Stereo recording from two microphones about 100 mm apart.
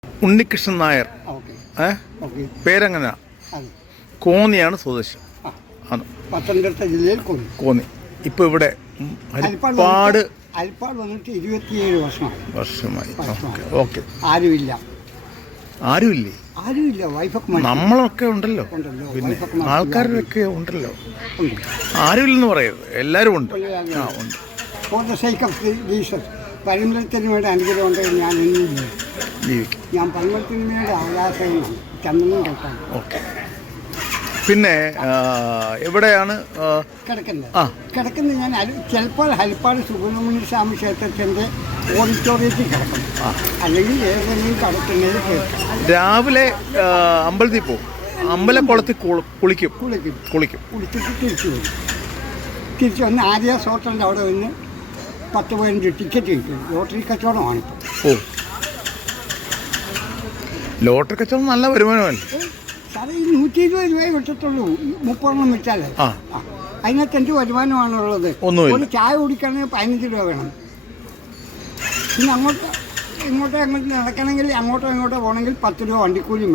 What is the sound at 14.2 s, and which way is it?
Speech, 90° right.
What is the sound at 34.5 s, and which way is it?
Mantra, 20° right (ahead or behind).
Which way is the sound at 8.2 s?
50° right (ahead or behind).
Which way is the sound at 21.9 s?
5° left (ahead or behind).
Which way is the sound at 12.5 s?
30° right (ahead or behind).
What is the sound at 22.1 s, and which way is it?
Speech, 15° right (ahead or behind).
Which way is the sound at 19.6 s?
20° right (ahead or behind).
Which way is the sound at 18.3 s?
20° right (ahead or behind).